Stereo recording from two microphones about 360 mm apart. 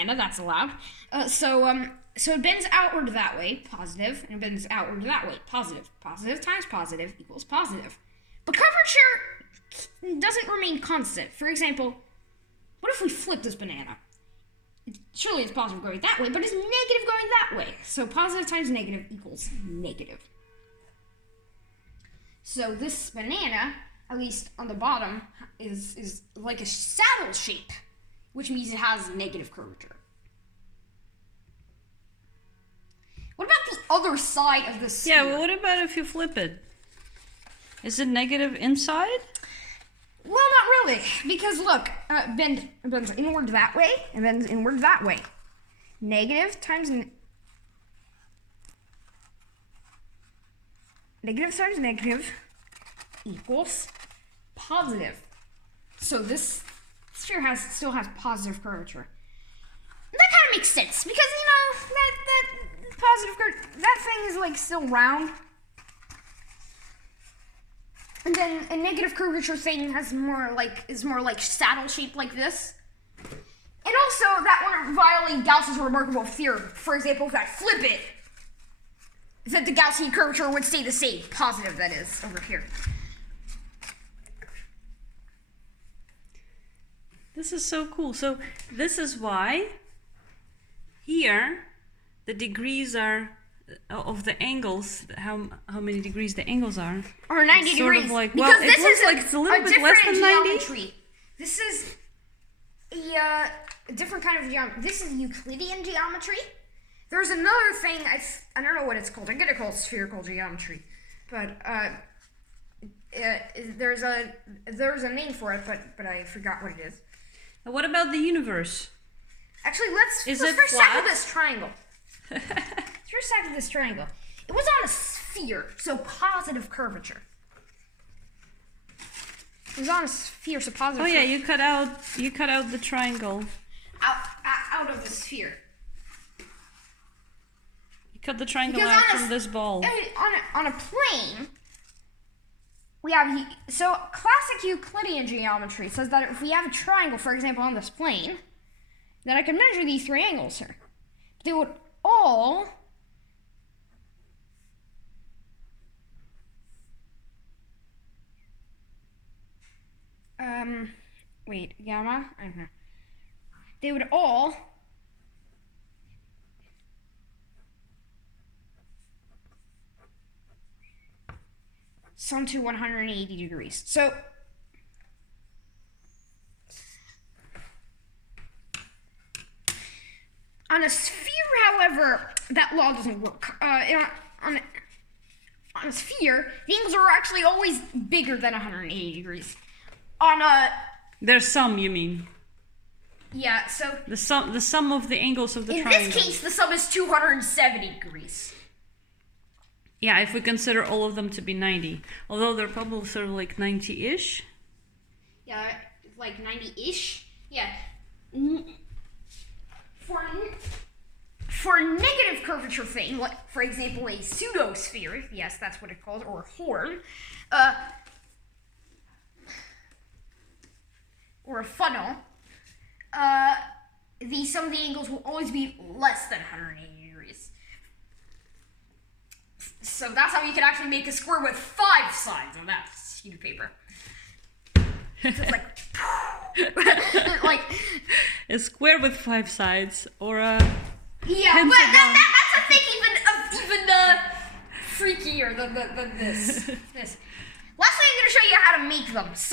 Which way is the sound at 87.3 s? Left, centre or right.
Centre.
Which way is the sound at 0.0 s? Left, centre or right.
Centre.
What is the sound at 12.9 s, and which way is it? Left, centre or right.
A woman's voice, centre.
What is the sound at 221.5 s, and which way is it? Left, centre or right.
A woman's voice, centre.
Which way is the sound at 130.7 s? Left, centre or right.
Centre.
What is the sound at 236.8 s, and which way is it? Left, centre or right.
Speech, centre.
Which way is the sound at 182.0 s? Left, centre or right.
Left.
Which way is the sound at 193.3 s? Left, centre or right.
Centre.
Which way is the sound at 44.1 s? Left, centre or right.
Right.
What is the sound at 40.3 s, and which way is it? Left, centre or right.
A woman's voice, centre.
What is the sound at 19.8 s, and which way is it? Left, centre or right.
A woman's voice, centre.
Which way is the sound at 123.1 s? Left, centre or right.
Centre.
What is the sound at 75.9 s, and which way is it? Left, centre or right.
A woman's voice, centre.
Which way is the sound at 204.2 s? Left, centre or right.
Centre.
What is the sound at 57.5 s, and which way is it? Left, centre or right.
A woman's voice, centre.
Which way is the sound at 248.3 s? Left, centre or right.
Centre.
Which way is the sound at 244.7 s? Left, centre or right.
Centre.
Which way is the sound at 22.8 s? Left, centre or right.
Centre.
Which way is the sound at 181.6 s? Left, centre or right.
Left.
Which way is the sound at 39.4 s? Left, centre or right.
Centre.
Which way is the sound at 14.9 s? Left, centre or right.
Centre.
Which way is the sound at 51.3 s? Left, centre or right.
Right.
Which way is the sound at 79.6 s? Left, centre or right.
Centre.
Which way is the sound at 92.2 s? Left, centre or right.
Centre.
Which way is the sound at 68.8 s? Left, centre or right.
Centre.